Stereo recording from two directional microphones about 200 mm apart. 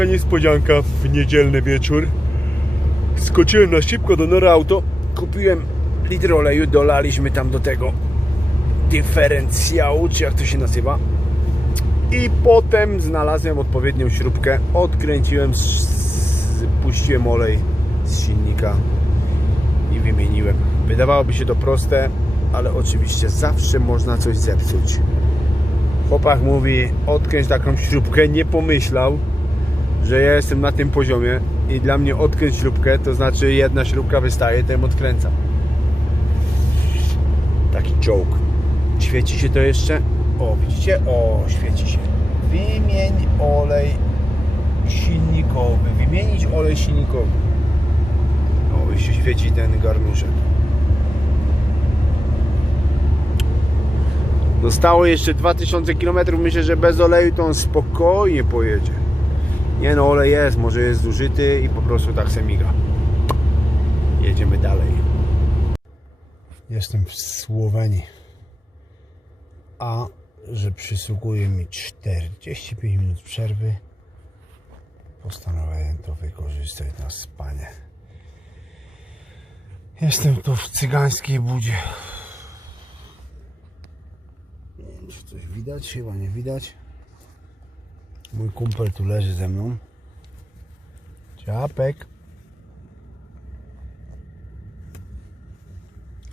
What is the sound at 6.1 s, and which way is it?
Speech, 10° left (ahead or behind).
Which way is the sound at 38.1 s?
Centre (ahead or behind).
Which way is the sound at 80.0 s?
5° right (ahead or behind).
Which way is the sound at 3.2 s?
10° left (ahead or behind).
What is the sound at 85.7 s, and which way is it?
Speech, 20° right (ahead or behind).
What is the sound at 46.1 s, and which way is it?
Speech, 5° left (ahead or behind).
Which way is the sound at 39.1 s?
5° left (ahead or behind).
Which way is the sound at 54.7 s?
5° left (ahead or behind).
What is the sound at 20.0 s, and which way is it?
Vehicle, 10° left (ahead or behind).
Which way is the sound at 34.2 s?
15° left (ahead or behind).